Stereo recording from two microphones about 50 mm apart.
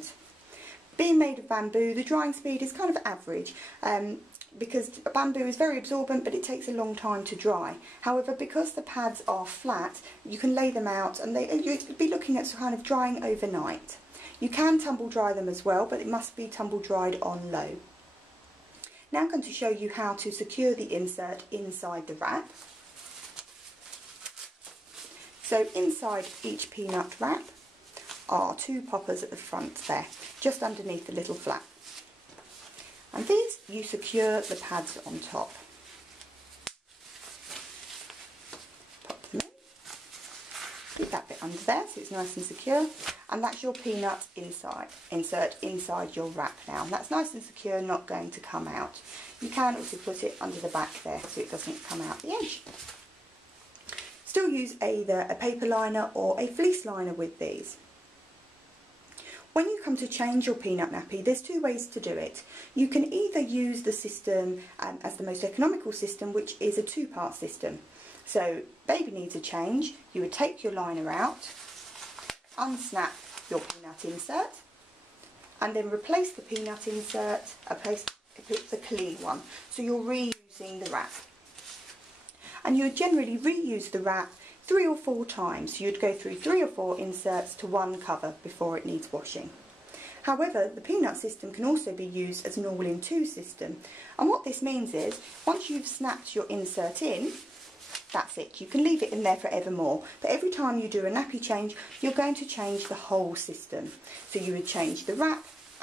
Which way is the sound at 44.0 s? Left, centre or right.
Right.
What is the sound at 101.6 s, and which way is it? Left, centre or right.
Speech, right.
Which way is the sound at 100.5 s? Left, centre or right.
Right.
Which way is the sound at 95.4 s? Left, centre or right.
Right.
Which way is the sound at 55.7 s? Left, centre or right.
Right.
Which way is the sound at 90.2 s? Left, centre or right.
Right.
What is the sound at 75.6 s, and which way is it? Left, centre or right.
Speech, right.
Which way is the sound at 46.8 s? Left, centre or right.
Right.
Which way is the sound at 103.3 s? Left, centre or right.
Right.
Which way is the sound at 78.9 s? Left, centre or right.
Centre.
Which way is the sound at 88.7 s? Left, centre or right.
Right.